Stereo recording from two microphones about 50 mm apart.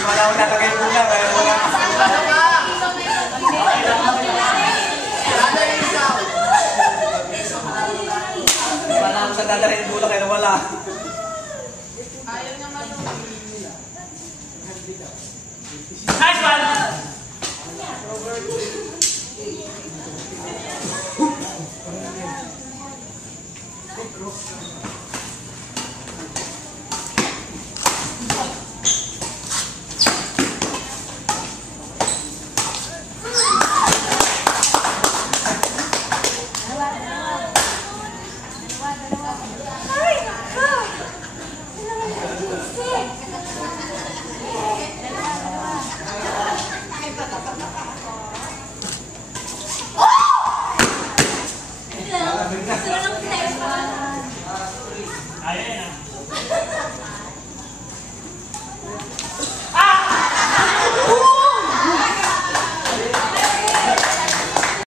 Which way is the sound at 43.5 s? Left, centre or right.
Centre.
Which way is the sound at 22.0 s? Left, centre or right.
Centre.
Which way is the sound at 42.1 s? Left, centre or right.
Centre.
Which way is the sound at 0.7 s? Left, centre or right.
Centre.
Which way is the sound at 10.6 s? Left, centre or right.
Centre.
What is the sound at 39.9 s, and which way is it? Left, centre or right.
Children playing, centre.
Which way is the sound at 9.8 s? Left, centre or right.
Left.